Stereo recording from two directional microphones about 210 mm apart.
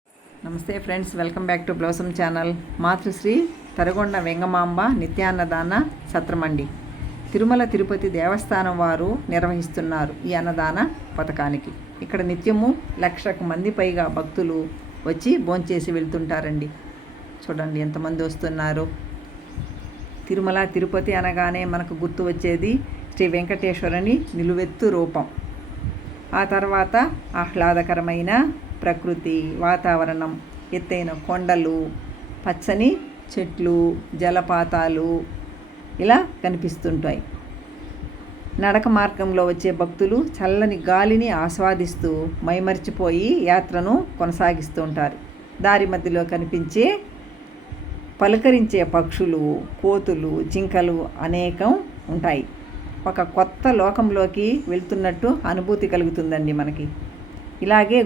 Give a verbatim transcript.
నమస్తే friends, welcome back to blossom channel. మాతృశ్రీ తరగొండ వెంగమాంబ నిత్యాన్నదాన సత్రమండి తిరుమల తిరుపతి దేవస్థానం వారు నిర్వహిస్తున్నారు ఈ అన్నదాన పథకానికి. ఇక్కడ నిత్యము లక్షకు మంది పైగా భక్తులు వచ్చి భోంచేసి వెళ్తుంటారండి. చూడండి ఎంతమంది వస్తున్నారు. తిరుమల తిరుపతి అనగానే మనకు గుర్తు వచ్చేది శ్రీ వెంకటేశ్వరుని నిలువెత్తు రూపం. ఆ తర్వాత ఆహ్లాదకరమైన ప్రకృతి వాతావరణం, ఎత్తైన కొండలు, పచ్చని చెట్లు, జలపాతాలు ఇలా కనిపిస్తుంటాయి. నడక మార్గంలో వచ్చే భక్తులు చల్లని గాలిని ఆస్వాదిస్తూ మైమర్చిపోయి యాత్రను కొనసాగిస్తూ ఉంటారు. దారి మధ్యలో కనిపించే పలకరించే పక్షులు, కోతులు, జింకలు అనేకం ఉంటాయి. ఒక కొత్త లోకంలోకి వెళ్తున్నట్టు అనుభూతి కలుగుతుందండి మనకి. ఇలాగే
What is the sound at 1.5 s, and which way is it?
Speech, centre (ahead or behind).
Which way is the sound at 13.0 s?
5° right (ahead or behind).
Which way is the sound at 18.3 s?
Centre (ahead or behind).